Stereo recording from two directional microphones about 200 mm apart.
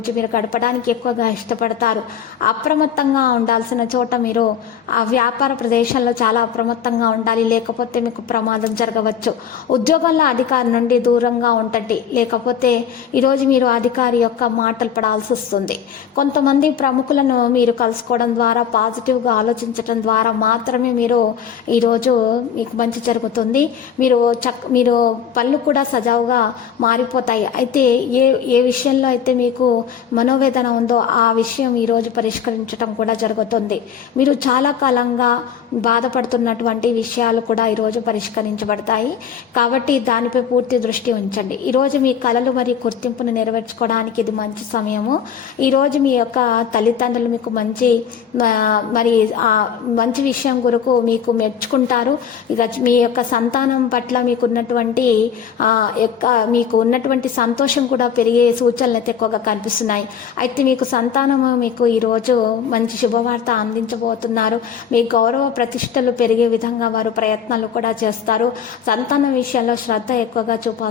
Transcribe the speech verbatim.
మీరు గడపడానికి ఎక్కువగా ఇష్టపడతారు. అప్రమత్తంగా ఉండాల్సిన చోట మీరు ఆ వ్యాపార ప్రదేశంలో చాలా అప్రమత్తంగా ఉండాలి, లేకపోతే మీకు ప్రమాదం జరగవచ్చు. ఉద్యోగంలో అధికారి నుండి దూరంగా ఉండండి, లేకపోతే ఈరోజు మీరు అధికారి యొక్క మాటలు పడాల్సి వస్తుంది. కొంతమంది ప్రముఖులను మీరు కలుసుకోవడం ద్వారా, పాజిటివ్గా ఆలోచించడం ద్వారా మాత్రమే మీరు ఈరోజు మీకు మంచి జరుగుతుంది. మీరు చక్ మీరు పనులు కూడా సజావుగా మారిపోతాయి. అయితే ఏ ఏ విషయంలో అయితే మీకు మనోవేదన ఉందో ఆ విషయం ఈరోజు పరిష్కరించడం కూడా జరుగుతుంది. మీరు చాలా కాలంగా బాధపడుతున్నటువంటి విషయాలు కూడా ఈరోజు పరిష్కరించబడతాయి. కాబట్టి దానిపై పూర్తి దృష్టి ఉంచండి. ఈరోజు మీ కలలు మరియు గుర్తింపును నెరవేర్చుకోవడానికి ఇది మంచి సమయము. ఈరోజు మీ యొక్క తల్లిదండ్రులు మీకు మంచి మరి మంచి విషయం కొరకు మీకు మెచ్చుకుంటారు. ఇక మీ యొక్క సంతానం పట్ల మీకు ఉన్నటువంటి యొక్క మీకు ఉన్నటువంటి సంతోషం కూడా పెరిగే సూచనలు అయితే ఎక్కువగా కనిపిస్తున్నాయి. అయితే మీకు సంతానము మీకు ఈరోజు మంచి శుభవార్త అందించబోతున్నారు. మీ గౌరవ ప్రతిష్టలు పెరిగే విధంగా వారు ప్రయత్నాలు కూడా చేస్తారు. సంతానం విషయంలో శ్రద్ధ ఎక్కువగా చూపాలి.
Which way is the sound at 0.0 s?
45° left (ahead or behind).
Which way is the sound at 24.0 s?
45° left (ahead or behind).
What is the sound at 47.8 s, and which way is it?
A woman's voice, 45° left (ahead or behind).